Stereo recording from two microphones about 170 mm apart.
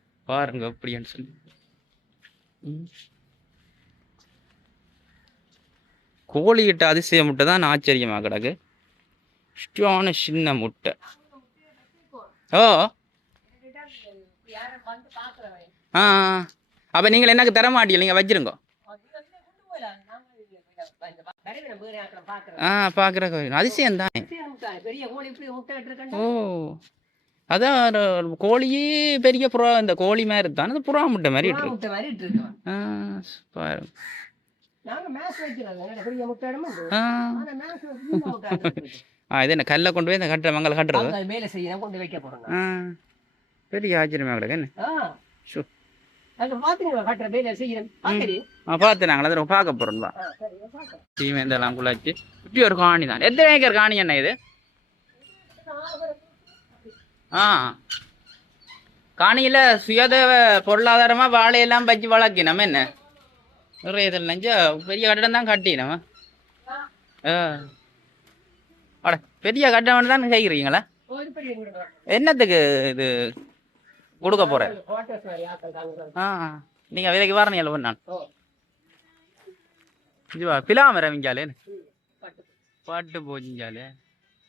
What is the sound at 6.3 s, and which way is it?
Speech, 20° right (ahead or behind).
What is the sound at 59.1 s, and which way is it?
Speech, 10° right (ahead or behind).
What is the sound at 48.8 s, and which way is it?
Speech, 10° right (ahead or behind).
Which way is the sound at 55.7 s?
45° right (ahead or behind).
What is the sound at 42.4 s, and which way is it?
Speech, 15° right (ahead or behind).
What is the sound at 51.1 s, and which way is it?
Speech, 20° right (ahead or behind).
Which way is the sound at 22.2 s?
10° right (ahead or behind).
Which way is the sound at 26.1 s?
10° right (ahead or behind).